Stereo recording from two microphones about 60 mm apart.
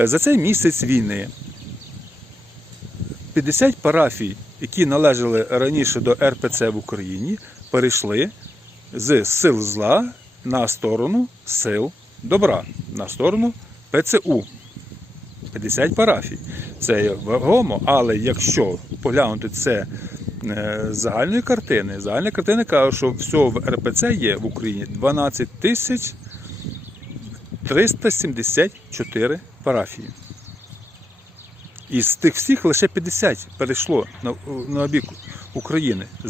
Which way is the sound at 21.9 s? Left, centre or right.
Right.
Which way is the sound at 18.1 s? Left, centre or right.
Right.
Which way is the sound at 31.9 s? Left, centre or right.
Right.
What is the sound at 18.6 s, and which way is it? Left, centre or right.
Speech, right.